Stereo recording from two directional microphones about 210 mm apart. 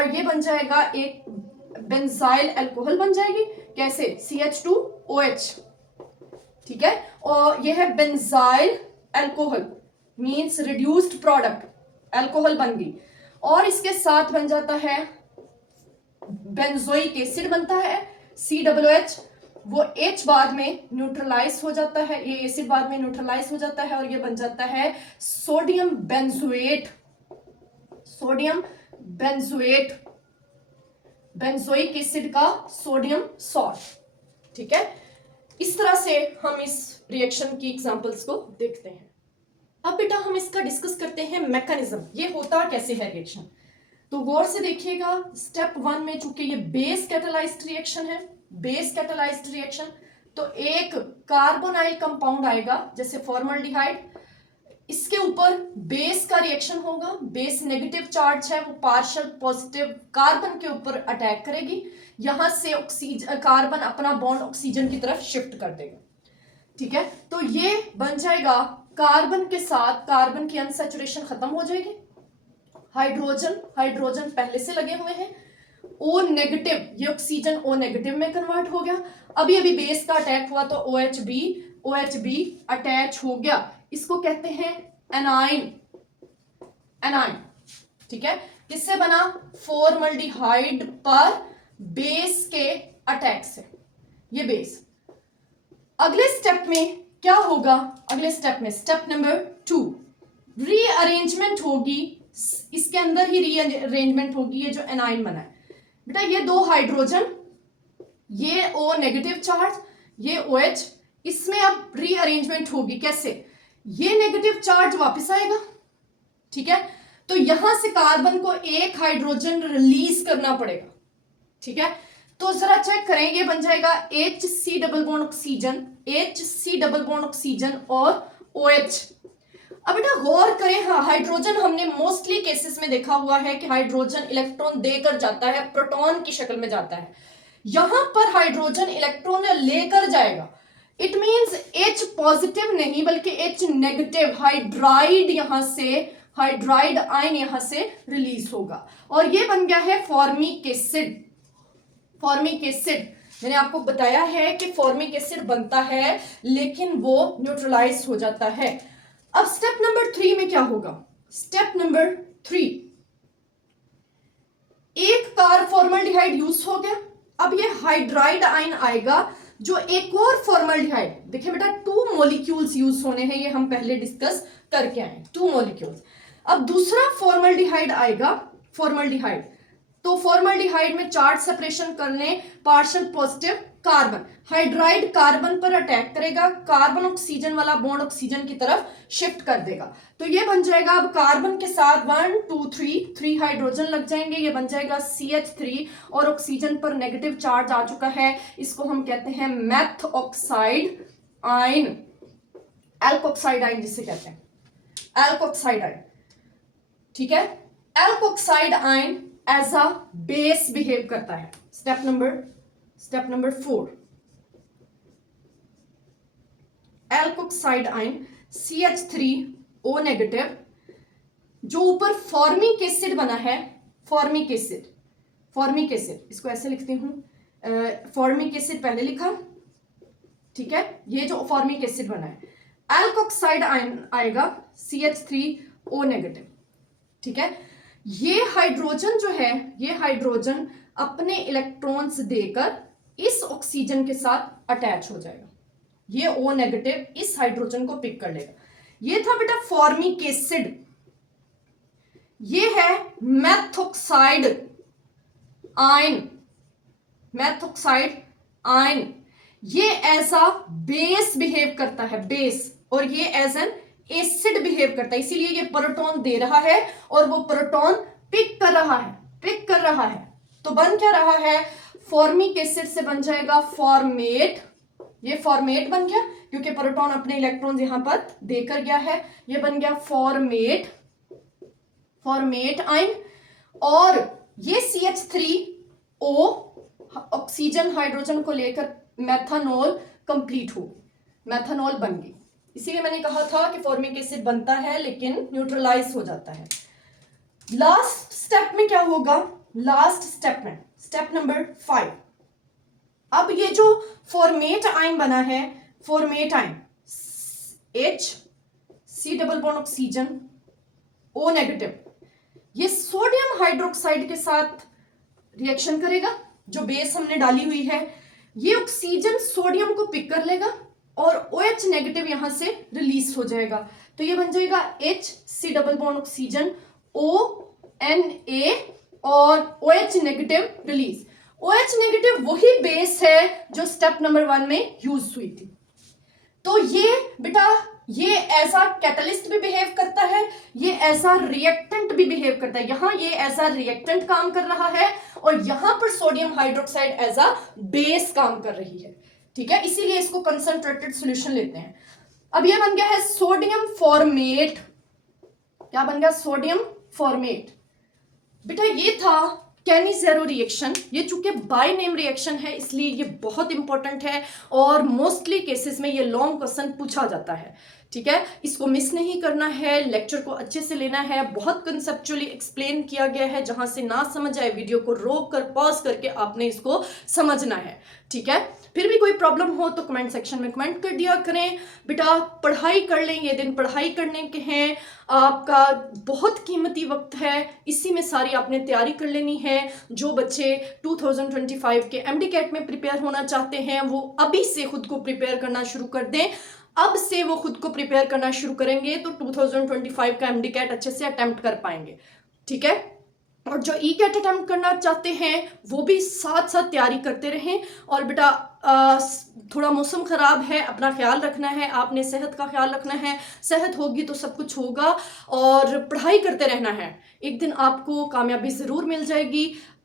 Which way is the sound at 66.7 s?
10° right (ahead or behind).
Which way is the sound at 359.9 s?
15° right (ahead or behind).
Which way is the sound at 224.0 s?
15° right (ahead or behind).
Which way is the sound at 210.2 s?
5° right (ahead or behind).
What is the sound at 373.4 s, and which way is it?
A woman's voice, centre (ahead or behind).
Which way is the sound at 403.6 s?
Centre (ahead or behind).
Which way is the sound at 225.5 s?
15° right (ahead or behind).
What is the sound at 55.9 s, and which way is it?
A woman's voice, 20° right (ahead or behind).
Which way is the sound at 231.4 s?
15° right (ahead or behind).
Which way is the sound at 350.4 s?
20° right (ahead or behind).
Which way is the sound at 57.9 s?
15° right (ahead or behind).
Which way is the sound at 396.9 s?
Centre (ahead or behind).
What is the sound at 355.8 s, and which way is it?
Speech, centre (ahead or behind).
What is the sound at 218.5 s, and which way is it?
A woman's voice, 15° right (ahead or behind).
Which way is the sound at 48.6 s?
15° right (ahead or behind).